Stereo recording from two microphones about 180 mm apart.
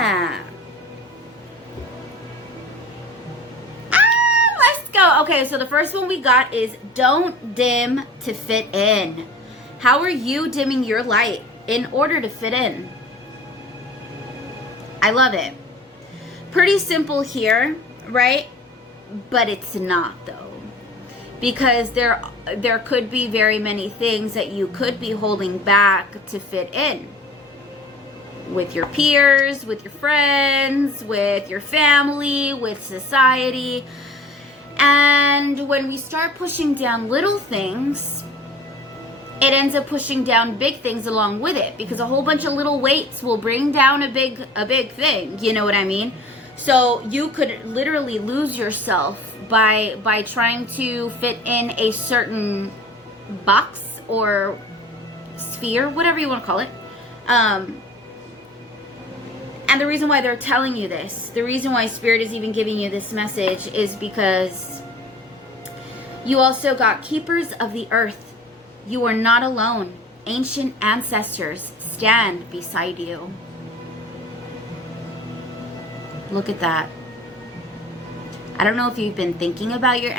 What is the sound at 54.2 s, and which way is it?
A woman's voice, 10° right (ahead or behind).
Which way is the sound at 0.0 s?
Centre (ahead or behind).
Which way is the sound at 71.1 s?
10° right (ahead or behind).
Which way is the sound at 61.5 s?
90° right.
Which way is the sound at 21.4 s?
5° right (ahead or behind).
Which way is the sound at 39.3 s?
10° right (ahead or behind).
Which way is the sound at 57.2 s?
90° right.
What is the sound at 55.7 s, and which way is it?
A woman's voice, 5° right (ahead or behind).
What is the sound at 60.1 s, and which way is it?
A woman's voice, 10° right (ahead or behind).